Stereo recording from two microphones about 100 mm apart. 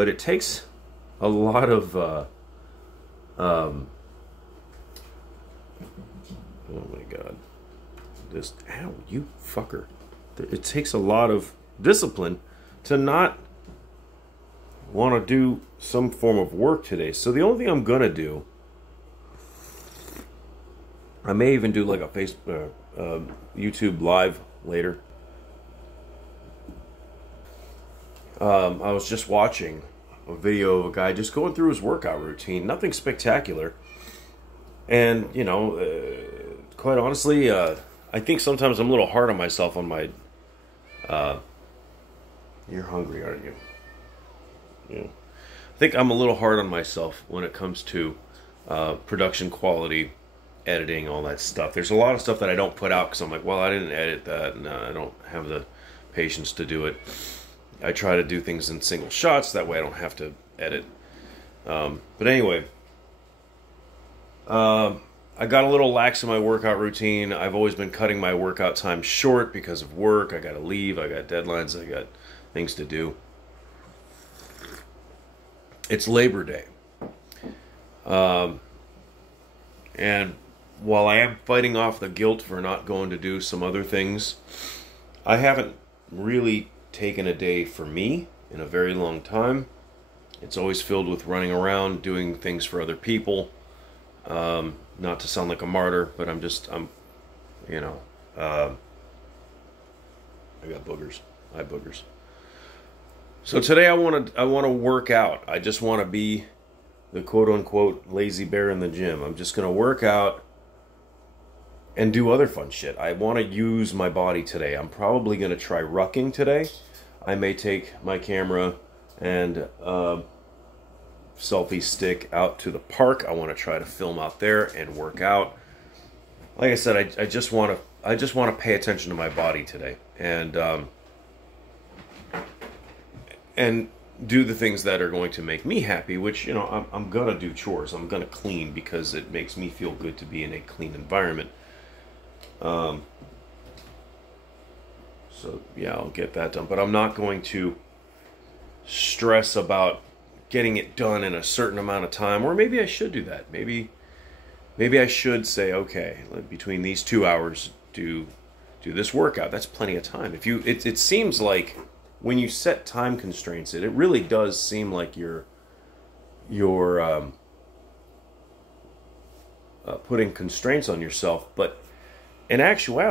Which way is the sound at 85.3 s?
5° right (ahead or behind).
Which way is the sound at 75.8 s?
10° left (ahead or behind).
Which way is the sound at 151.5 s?
10° left (ahead or behind).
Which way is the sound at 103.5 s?
15° left (ahead or behind).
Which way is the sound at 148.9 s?
15° left (ahead or behind).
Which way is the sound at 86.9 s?
10° right (ahead or behind).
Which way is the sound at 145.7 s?
10° left (ahead or behind).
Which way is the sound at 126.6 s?
25° left (ahead or behind).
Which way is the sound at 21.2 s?
5° left (ahead or behind).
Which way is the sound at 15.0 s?
20° left (ahead or behind).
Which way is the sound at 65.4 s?
20° left (ahead or behind).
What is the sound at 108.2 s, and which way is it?
Speech, 5° right (ahead or behind).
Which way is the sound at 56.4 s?
10° left (ahead or behind).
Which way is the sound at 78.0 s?
10° left (ahead or behind).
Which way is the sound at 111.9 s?
10° left (ahead or behind).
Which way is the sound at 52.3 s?
5° left (ahead or behind).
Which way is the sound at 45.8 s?
15° left (ahead or behind).